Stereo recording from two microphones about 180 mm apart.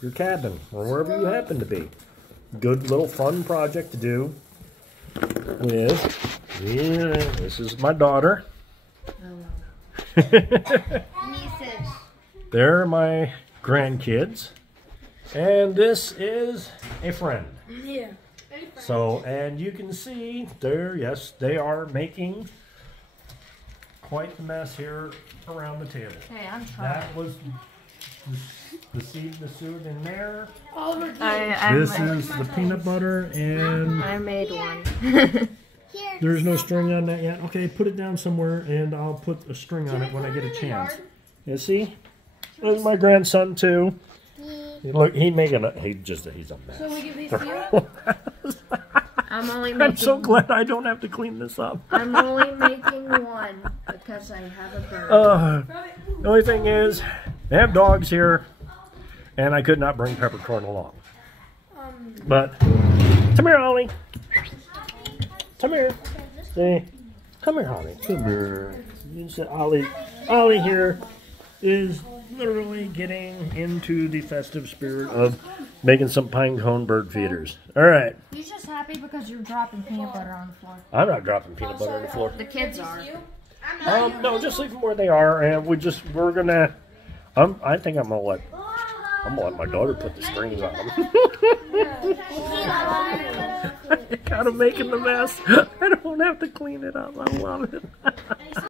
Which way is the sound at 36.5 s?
25° right (ahead or behind).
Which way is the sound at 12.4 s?
5° right (ahead or behind).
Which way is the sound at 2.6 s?
15° right (ahead or behind).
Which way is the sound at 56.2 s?
20° right (ahead or behind).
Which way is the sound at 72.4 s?
10° right (ahead or behind).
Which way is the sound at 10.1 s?
10° right (ahead or behind).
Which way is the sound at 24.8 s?
Centre (ahead or behind).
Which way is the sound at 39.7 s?
15° right (ahead or behind).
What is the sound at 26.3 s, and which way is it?
Speech, 10° left (ahead or behind).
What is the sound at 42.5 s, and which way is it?
Speech, 30° right (ahead or behind).